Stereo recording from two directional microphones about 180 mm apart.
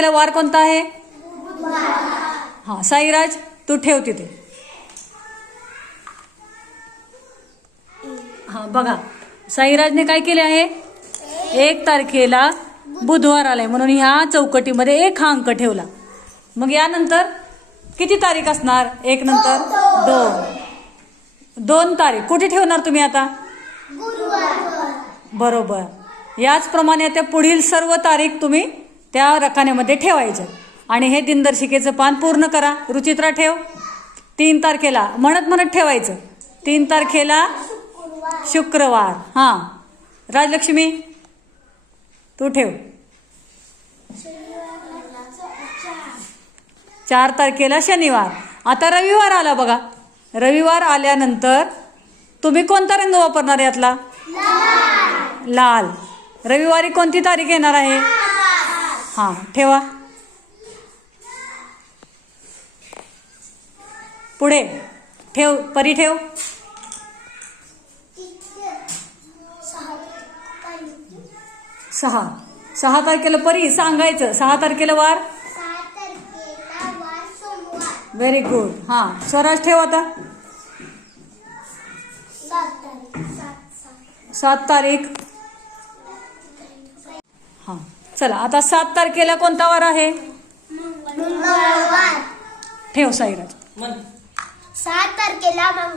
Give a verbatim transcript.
वार कोणता आहे? हा साईराज तू ठेव तिथे. हा बघा साईराजने काय केले आहे? एक तारखेला बुधवार आलाय म्हणून ह्या चौकटीमध्ये एक हा अंक ठेवला. मग यानंतर किती तारीख असणार? एक नंतर दोन. दोन तारीख कुठे ठेवणार तुम्ही आता? बरोबर. याचप्रमाणे त्या पुढील सर्व तारीख तुम्ही त्या रकान्यामध्ये ठेवायच्या. आणि हे दिनदर्शिकेचं पान पूर्ण करा. रुचित्रा ठेव. तीन तारखेला म्हणत म्हणत ठेवायचं. तीन तारखेला शुक्रवार. हां राजलक्ष्मी तू ठेव. चार तारखेला शनिवार. आता रविवार आला बघा. रविवार आल्यानंतर तुम्ही कोणता रंग वापरणार यातला? लाल. रविवारी कोणती तारीख येणार आहे? हां ठेवा. पुढे ठेव. परी ठेव. सहा. सहा तारखेला परी सांगायचं. सहा तारखेला वार? Very good. हां स्वराज ठेव आता. सात तारीख. हां चला आता सात तारखेला कोणता वार आहे? ठेव साईराज. सात तारखेला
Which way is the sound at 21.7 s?
5° right (ahead or behind).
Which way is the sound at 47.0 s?
10° right (ahead or behind).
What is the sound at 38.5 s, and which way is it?
A woman's voice, 5° right (ahead or behind).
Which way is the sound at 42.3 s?
10° right (ahead or behind).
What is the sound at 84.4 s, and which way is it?
A woman's voice, 15° right (ahead or behind).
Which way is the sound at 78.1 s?
20° right (ahead or behind).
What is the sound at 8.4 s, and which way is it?
A woman's voice, 5° right (ahead or behind).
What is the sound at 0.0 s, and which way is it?
A woman's voice, 5° right (ahead or behind).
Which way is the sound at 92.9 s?
Centre (ahead or behind).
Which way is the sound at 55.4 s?
5° right (ahead or behind).